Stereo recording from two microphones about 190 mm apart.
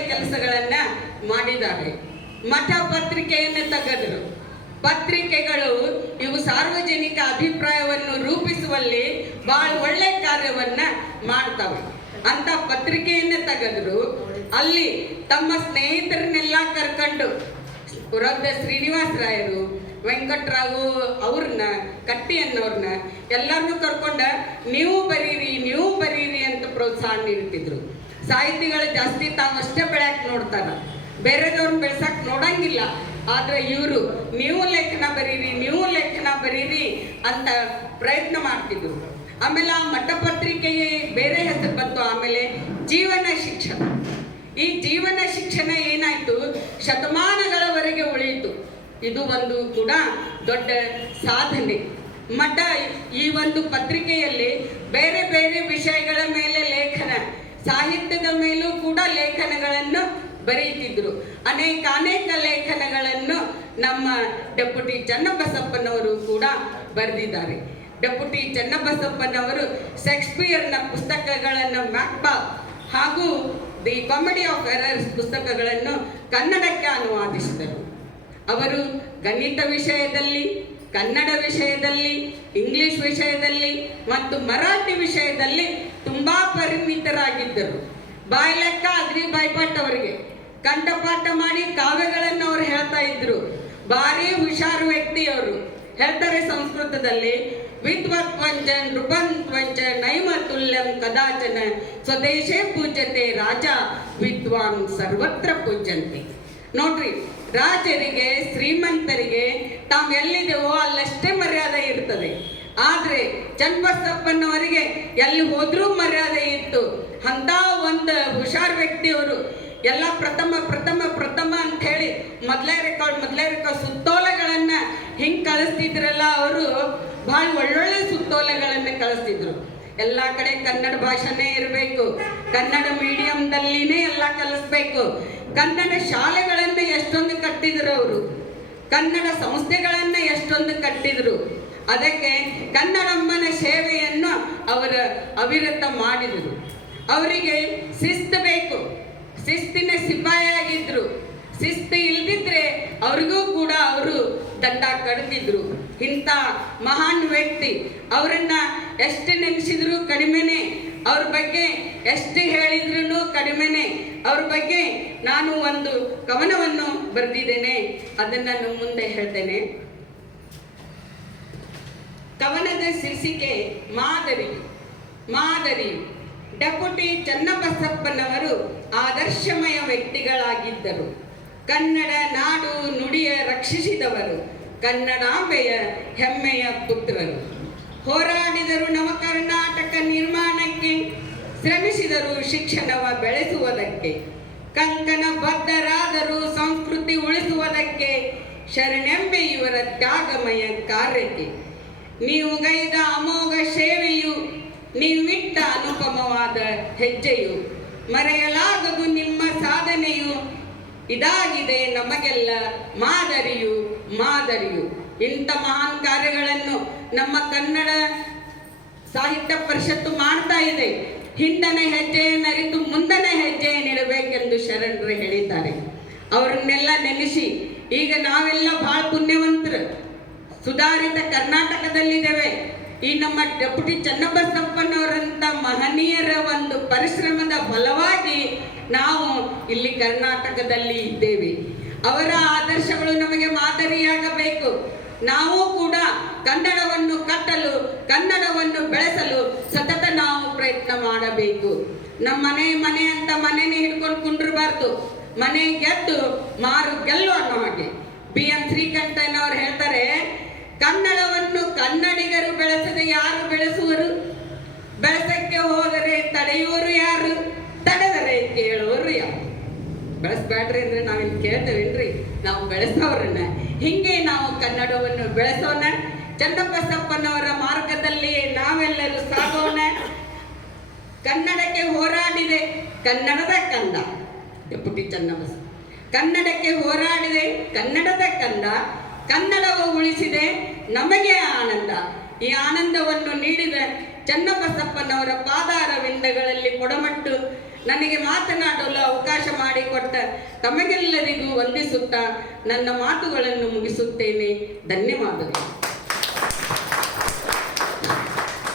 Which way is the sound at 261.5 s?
60° left (ahead or behind).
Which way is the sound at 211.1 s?
60° left (ahead or behind).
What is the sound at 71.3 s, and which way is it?
A woman's voice, 60° left (ahead or behind).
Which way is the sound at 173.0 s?
60° left (ahead or behind).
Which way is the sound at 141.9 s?
60° left (ahead or behind).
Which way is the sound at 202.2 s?
60° left (ahead or behind).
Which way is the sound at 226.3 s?
60° left (ahead or behind).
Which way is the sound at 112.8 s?
60° left (ahead or behind).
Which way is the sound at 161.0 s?
60° left (ahead or behind).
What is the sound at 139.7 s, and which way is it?
A woman's voice, 60° left (ahead or behind).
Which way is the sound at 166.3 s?
60° left (ahead or behind).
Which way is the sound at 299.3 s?
60° left (ahead or behind).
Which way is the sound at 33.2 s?
65° left (ahead or behind).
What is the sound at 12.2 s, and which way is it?
A woman's voice, 60° left (ahead or behind).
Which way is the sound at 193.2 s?
65° left (ahead or behind).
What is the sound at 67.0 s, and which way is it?
A woman's voice, 60° left (ahead or behind).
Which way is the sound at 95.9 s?
60° left (ahead or behind).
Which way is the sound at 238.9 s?
60° left (ahead or behind).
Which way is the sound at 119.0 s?
60° left (ahead or behind).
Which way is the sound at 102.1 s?
60° left (ahead or behind).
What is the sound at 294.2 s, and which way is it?
A woman's voice, 60° left (ahead or behind).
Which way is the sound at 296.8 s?
60° left (ahead or behind).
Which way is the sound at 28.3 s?
60° left (ahead or behind).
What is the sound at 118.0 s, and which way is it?
A woman's voice, 60° left (ahead or behind).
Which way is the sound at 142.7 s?
60° left (ahead or behind).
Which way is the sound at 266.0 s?
60° left (ahead or behind).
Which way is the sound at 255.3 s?
60° left (ahead or behind).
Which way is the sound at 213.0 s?
60° left (ahead or behind).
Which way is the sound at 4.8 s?
60° left (ahead or behind).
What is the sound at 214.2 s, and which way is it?
A woman's voice, 60° left (ahead or behind).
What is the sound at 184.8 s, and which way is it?
A woman's voice, 60° left (ahead or behind).